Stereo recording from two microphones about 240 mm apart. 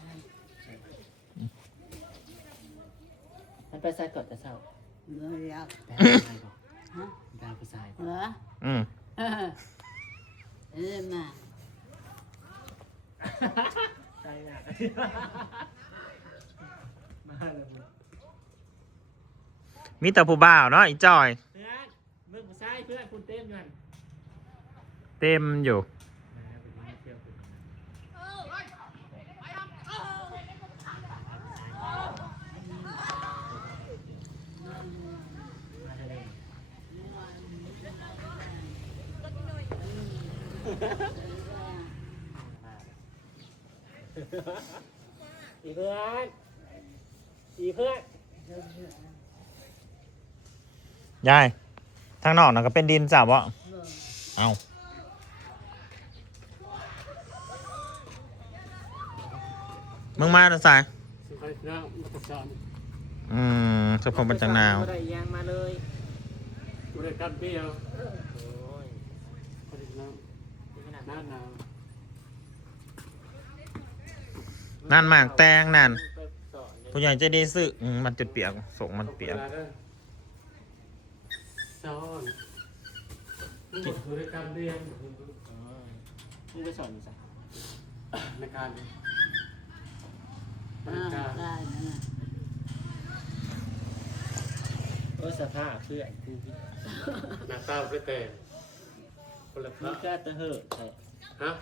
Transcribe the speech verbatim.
มันไปใส่กอดแต่เศร้าเลยอ่ะแต่ไม่บอกฮะดาวผู้ชายเหรออืมเออเออมาใจหนักมาเลยมีแต่ผู้บ่าวเนาะอีจอยเมื่อผู้ชายเพื่อนคุณเต็มอยู่เต็มอยู่อีเพื่อนอีเพื่อนยายทางนอกน่ะก็เป็นดินจ้ะวะเอามึงมาหรือไงอืมสะพงเป็นจังนาวได้ยางมาเลยกูได้กันเบี้ยวโอ้ยนั่นนะนั่นหมากแตงนั่นผู้ใหญ่จะได้ซื้อมันจุดเปียกส่งมันเปียกซ้อนกูได้กันเบี้ยวมึงไปสอนอยู่สักในการได้นะเออสภาพคือไอ้กูหน้าตาไม่แต่คนละพระแค่ตะเหอะฮะ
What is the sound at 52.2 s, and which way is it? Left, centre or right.
A man's voice, centre.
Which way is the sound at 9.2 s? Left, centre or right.
Centre.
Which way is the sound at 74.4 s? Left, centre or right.
Centre.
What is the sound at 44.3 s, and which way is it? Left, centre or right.
A man's voice, centre.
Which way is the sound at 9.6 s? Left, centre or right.
Centre.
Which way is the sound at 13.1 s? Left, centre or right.
Left.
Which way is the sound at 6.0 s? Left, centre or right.
Centre.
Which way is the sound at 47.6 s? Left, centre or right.
Centre.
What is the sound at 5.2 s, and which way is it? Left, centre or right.
Speech, centre.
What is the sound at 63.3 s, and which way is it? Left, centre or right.
Speech, centre.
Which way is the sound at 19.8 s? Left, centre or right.
Centre.